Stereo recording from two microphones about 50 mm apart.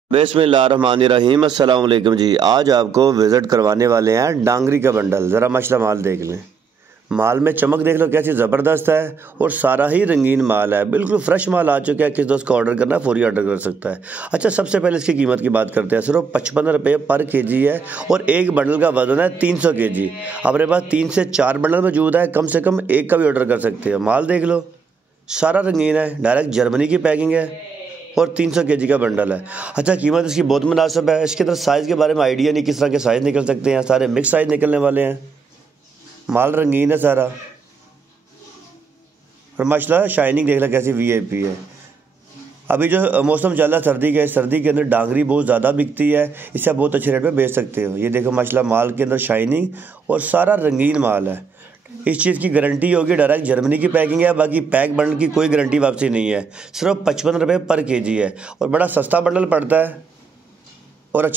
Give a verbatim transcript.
बिस्मिल्लाहिर्रहमानिर्रहीम। अस्सलाम वालेकुम जी। आज आपको विज़िट करवाने वाले हैं डांगरी का बंडल। ज़रा माशाल्लाह माल देख लें, माल में चमक देख लो कैसी ज़बरदस्त है और सारा ही रंगीन माल है, बिल्कुल फ्रेश माल आ चुका है। किस दोस्त का ऑर्डर करना है फौरी ऑर्डर कर सकता है। अच्छा, सबसे पहले इसकी कीमत की बात करते हैं। सिर्फ पचपन रुपये पर के जी है और एक बंडल का वजन है तीन सौ के जी। अपने पास तीन से चार बंडल मौजूद है, कम से कम एक का भी ऑर्डर कर सकते हो। माल देख लो, सारा रंगीन है, डायरेक्ट जर्मनी की पैकिंग है और तीन सौ के जी का बंडल है। अच्छा, कीमत इसकी बहुत मुनासिब है। इसके अंदर साइज़ के बारे में आइडिया नहीं, किस तरह के साइज़ निकल सकते हैं, सारे मिक्स साइज़ निकलने वाले हैं। माल रंगीन है सारा और माशाल्लाह शाइनिंग देख लो कैसी वी आई पी है। अभी जो मौसम चल रहा है सर्दी का, सर्दी के अंदर डांगरी बहुत ज़्यादा बिकती है, इसे आप बहुत अच्छे रेट पे बेच सकते हो। ये देखो माशाल्लाह माल के अंदर शाइनिंग और सारा रंगीन माल है। इस चीज़ की गारंटी होगी, डायरेक्ट जर्मनी की पैकिंग है। बाकी पैक बंडल की कोई गारंटी वापसी नहीं है। सिर्फ पचपन रुपये पर के जी है और बड़ा सस्ता बंडल पड़ता है और अच्छा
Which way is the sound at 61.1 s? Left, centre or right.
Right.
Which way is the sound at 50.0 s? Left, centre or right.
Right.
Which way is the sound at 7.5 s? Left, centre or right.
Right.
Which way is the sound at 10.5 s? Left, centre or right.
Right.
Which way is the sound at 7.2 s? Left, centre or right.
Right.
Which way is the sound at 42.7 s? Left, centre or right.
Right.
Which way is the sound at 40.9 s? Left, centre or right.
Right.